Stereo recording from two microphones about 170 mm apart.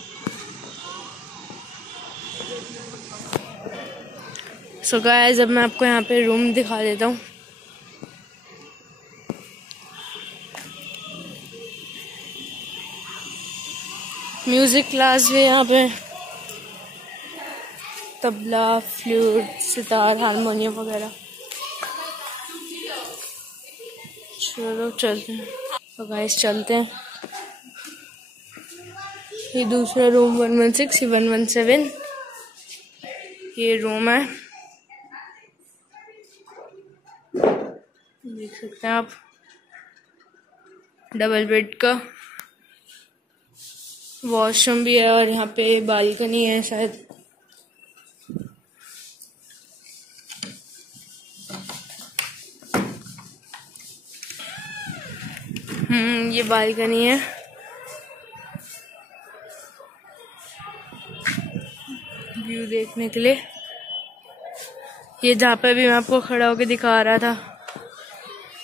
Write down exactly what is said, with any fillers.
So guys अब मैं आपको यहाँ पे रूम दिखा देता हूँ। म्यूजिक क्लास भी यहाँ पे, तबला, फ्लूट, सितार, हारमोनियम वगैरह। चलो चलते हैं। तो गाइस चलते हैं। ये दूसरा रूम वन वन सिक्स, ये वन वन सेवन, ये रूम है, देख सकते हैं आप, डबल बेड का। वॉशरूम भी है और यहाँ पे बालकनी है शायद। हम्म ये बालकनी है। व्यू देखने के लिए। ये जहाँ पे भी मैं आपको खड़ा होके दिखा रहा था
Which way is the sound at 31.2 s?
25° right (ahead or behind).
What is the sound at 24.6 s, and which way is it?
Speech, 15° right (ahead or behind).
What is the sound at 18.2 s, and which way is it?
Music, 35° right (ahead or behind).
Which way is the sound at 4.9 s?
25° right (ahead or behind).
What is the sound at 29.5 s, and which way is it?
Speech, 25° right (ahead or behind).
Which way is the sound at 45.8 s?
35° right (ahead or behind).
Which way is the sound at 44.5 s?
25° right (ahead or behind).